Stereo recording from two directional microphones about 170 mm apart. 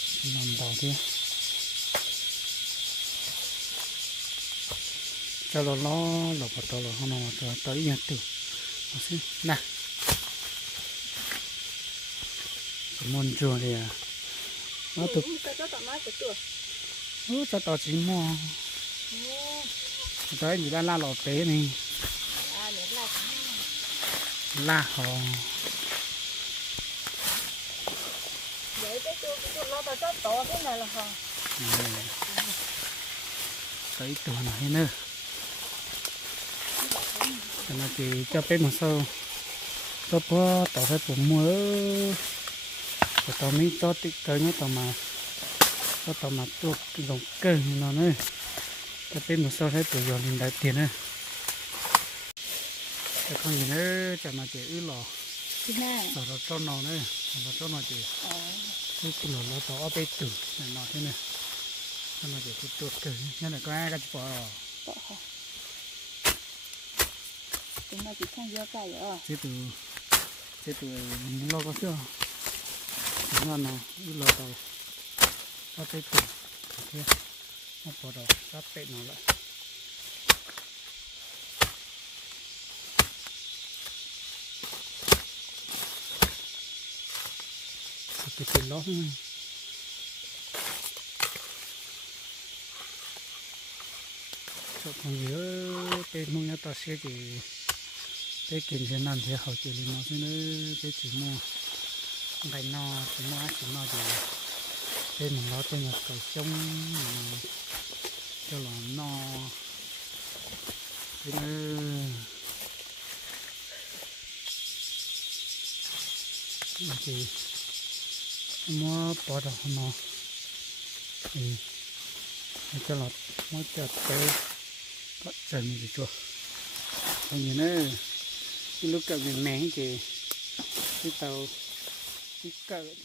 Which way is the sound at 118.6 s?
15° right (ahead or behind).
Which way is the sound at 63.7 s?
15° right (ahead or behind).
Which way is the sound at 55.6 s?
55° left (ahead or behind).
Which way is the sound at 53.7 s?
5° right (ahead or behind).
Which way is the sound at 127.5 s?
15° right (ahead or behind).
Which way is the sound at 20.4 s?
10° right (ahead or behind).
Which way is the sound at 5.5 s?
Centre (ahead or behind).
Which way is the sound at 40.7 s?
15° left (ahead or behind).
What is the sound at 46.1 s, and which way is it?
Speech, 5° left (ahead or behind).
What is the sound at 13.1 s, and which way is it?
Speech, 15° left (ahead or behind).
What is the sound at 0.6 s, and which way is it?
Speech, 10° right (ahead or behind).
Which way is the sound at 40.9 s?
5° left (ahead or behind).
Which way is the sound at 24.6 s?
Centre (ahead or behind).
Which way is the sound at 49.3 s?
5° left (ahead or behind).